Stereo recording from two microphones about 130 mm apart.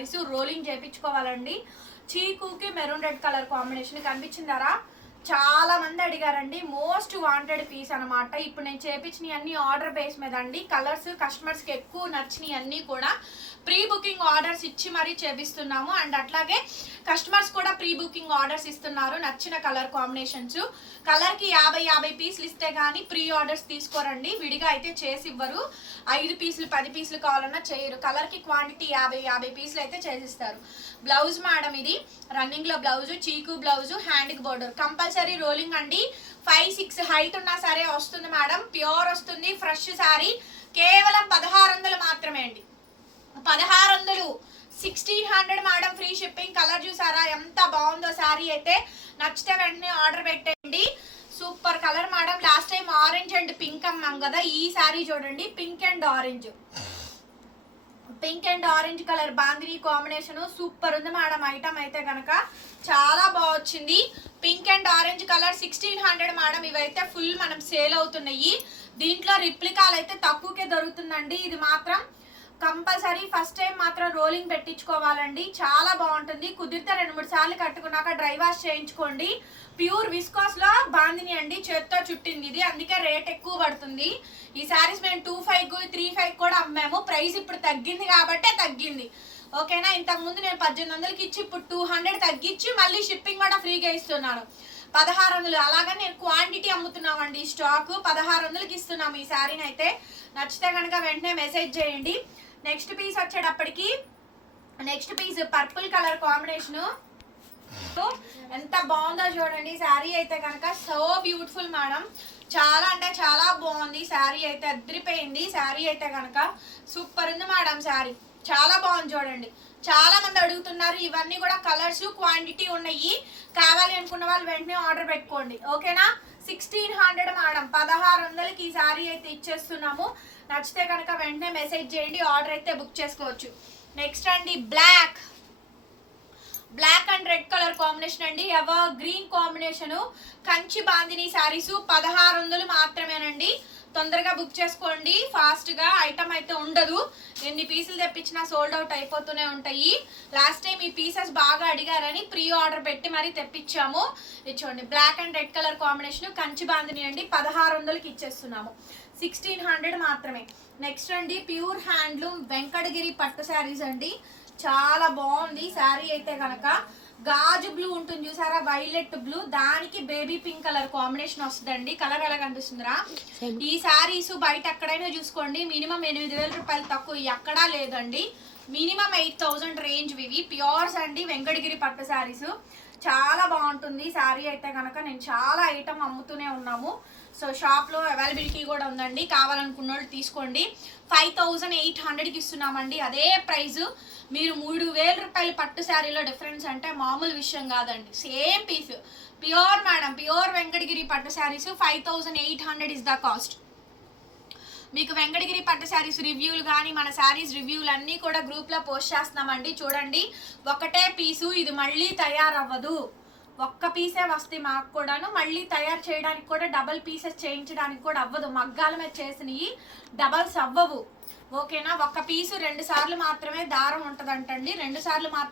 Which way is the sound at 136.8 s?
15° right (ahead or behind).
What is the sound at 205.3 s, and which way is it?
A woman's voice, 10° right (ahead or behind).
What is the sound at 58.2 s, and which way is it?
A woman's voice, 10° right (ahead or behind).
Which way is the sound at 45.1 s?
20° right (ahead or behind).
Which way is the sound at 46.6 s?
15° right (ahead or behind).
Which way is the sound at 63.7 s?
10° right (ahead or behind).